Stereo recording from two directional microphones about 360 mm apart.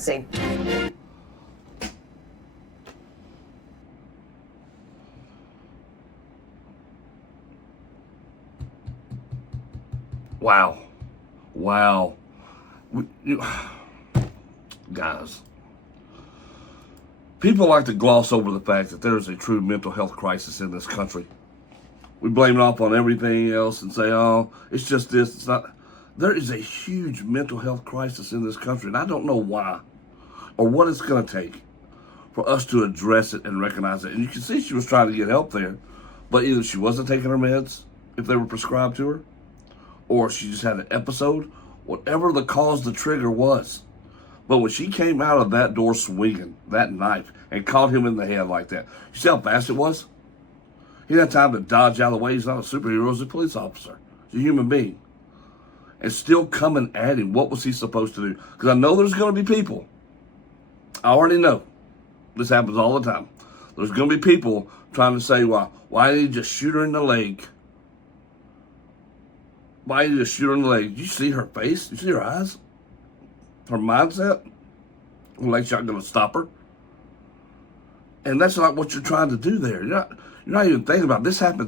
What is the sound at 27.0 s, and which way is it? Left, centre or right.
Speech, centre.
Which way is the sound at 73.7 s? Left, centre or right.
Centre.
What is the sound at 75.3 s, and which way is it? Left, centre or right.
Speech, centre.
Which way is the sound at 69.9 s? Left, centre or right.
Centre.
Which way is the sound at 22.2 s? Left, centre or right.
Centre.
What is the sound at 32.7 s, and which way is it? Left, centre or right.
Speech, centre.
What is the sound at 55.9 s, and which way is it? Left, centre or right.
Speech, centre.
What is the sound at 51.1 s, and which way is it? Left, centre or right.
A man's voice, centre.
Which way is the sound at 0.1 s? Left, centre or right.
Centre.